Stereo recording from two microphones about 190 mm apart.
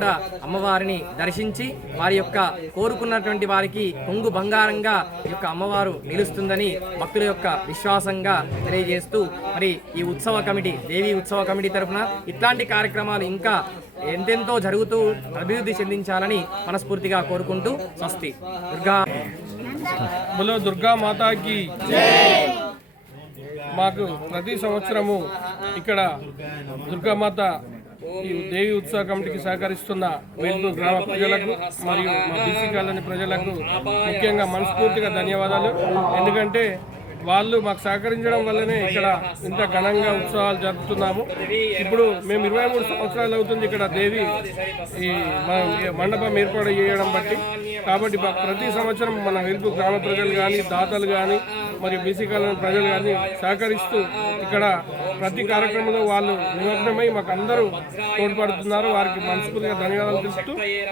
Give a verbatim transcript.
అమ్మవారిని దర్శించి వారి యొక్క కోరుకున్నటువంటి వారికి కొంగు బంగారంగా ఈ యొక్క అమ్మవారు నిలుస్తుందని భక్తుల యొక్క విశ్వాసంగా తెలియజేస్తూ మరి ఈ ఉత్సవ కమిటీ దేవి ఉత్సవ కమిటీ తరఫున ఇట్లాంటి కార్యక్రమాలు ఇంకా ఎంతెంతో జరుగుతూ అభివృద్ధి చెందించాలని మనస్ఫూర్తిగా కోరుకుంటూ స్వస్తి. దుర్గా బోలో దుర్గా మాతాకి మాకు ప్రతి సంవత్సరము ఇక్కడ దుర్గామాత ఈ దేవి ఉత్సవ కమిటీకి సహకరిస్తున్న వేల్పూర్ గ్రామ ప్రజలకు మరియు మా బీసీ కాలనీ ప్రజలకు ముఖ్యంగా మనస్ఫూర్తిగా ధన్యవాదాలు. ఎందుకంటే వాళ్ళు మాకు సహకరించడం వల్లనే ఇక్కడ ఇంత ఘనంగా ఉత్సవాలు జరుపుతున్నాము. ఇప్పుడు మేము ఇరవై మూడు సంవత్సరాలు అవుతుంది ఇక్కడ దేవి ఈ మండపం ఏర్పాటు చేయడం బట్టి. కాబట్టి ప్రతి సంవత్సరం మన వేల్పూర్ గ్రామ ప్రజలు కానీ దాతలు కానీ మరియు బీసీ కాలనీ ప్రజలు కానీ సహకరిస్తూ ఇక్కడ ప్రతి కార్యక్రమంలో వాళ్ళు నిమగ్నమై మాకు అందరూ తోడ్పడుతున్నారు. వారికి మనస్ఫూర్తిగా ధన్యవాదాలు తెలుపుతూ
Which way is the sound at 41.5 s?
55° left (ahead or behind).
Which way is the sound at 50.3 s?
Centre (ahead or behind).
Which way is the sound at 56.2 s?
60° left (ahead or behind).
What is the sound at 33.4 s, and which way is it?
A man's voice, 60° left (ahead or behind).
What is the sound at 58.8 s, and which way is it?
Speech, 60° left (ahead or behind).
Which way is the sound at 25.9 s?
5° left (ahead or behind).